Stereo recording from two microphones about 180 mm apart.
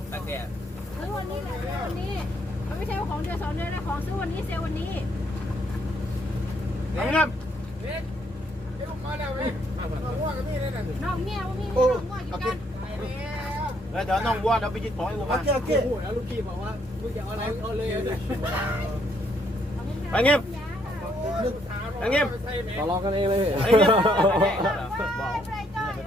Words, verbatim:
ตากแดดซื้อวันนี้แหละซื้อวันนี้มันไม่ใช่ของเดือนสองเดือนนะของซื้อวันนี้เซลวันนี้เฮ้ยครับเฮ้ยเดี๋ยวมาแล้วเว้ยน้องวัวกับพี่เลยนะน้องเมียว่าพี่น้องวัวกินกันแล้วเดี๋ยวน้องวัวเราไปกินปอยวัวมาโอเคโอ้โหแล้วลูกพี่บอกว่ามึงจะเอาอะไรเอาเลยไปเงียบไปเงียบต่อรองกันเองเลย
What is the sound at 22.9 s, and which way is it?
Speech, 25° right (ahead or behind).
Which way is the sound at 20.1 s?
5° left (ahead or behind).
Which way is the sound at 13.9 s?
Centre (ahead or behind).